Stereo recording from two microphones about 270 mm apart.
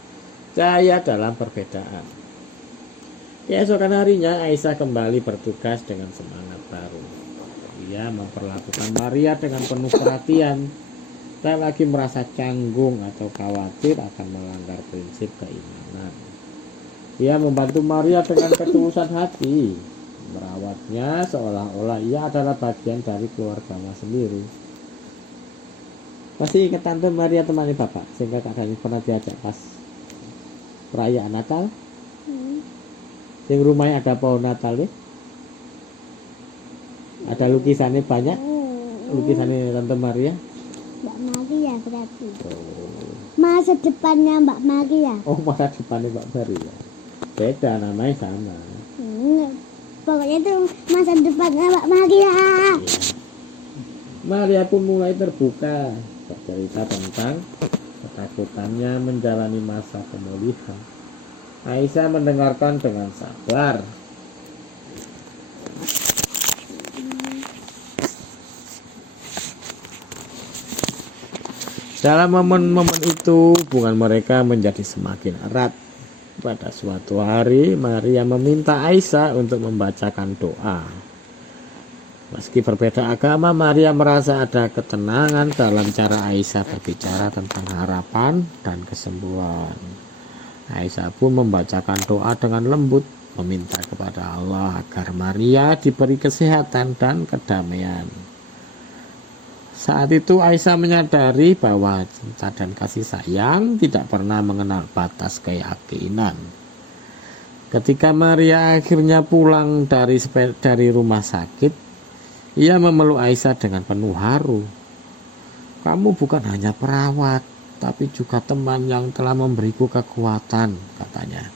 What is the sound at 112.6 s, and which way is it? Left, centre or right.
Speech, centre.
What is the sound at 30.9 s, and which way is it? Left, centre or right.
Speech, left.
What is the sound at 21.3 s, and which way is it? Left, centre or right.
Speech, centre.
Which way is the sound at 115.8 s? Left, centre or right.
Right.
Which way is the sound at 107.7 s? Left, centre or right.
Centre.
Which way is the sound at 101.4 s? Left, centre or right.
Centre.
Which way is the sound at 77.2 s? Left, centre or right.
Centre.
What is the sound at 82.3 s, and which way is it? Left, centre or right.
Speech, centre.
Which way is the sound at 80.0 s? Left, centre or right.
Centre.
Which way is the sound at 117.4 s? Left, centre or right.
Right.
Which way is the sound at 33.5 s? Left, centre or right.
Left.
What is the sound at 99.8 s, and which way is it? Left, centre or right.
Speech, centre.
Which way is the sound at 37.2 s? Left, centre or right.
Left.